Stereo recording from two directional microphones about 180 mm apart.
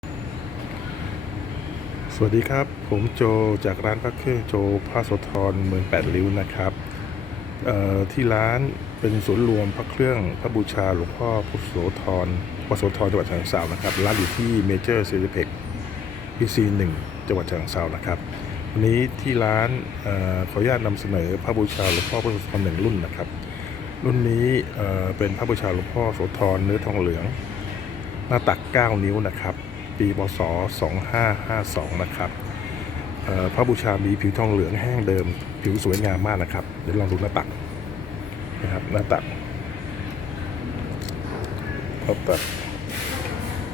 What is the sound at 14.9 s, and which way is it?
Speech, 15° left (ahead or behind).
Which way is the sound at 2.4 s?
15° left (ahead or behind).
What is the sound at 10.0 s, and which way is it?
Speech, 15° left (ahead or behind).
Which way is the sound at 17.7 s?
15° left (ahead or behind).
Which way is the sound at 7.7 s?
15° left (ahead or behind).